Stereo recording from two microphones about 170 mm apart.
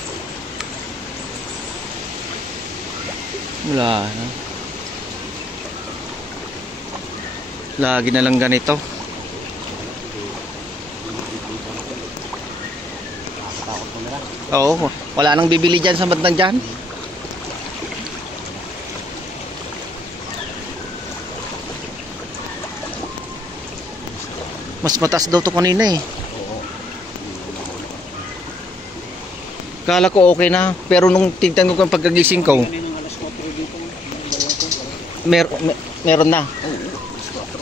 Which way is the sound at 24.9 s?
20° right (ahead or behind).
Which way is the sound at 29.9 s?
5° left (ahead or behind).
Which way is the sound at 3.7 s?
25° right (ahead or behind).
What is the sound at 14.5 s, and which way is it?
A man's voice, 15° right (ahead or behind).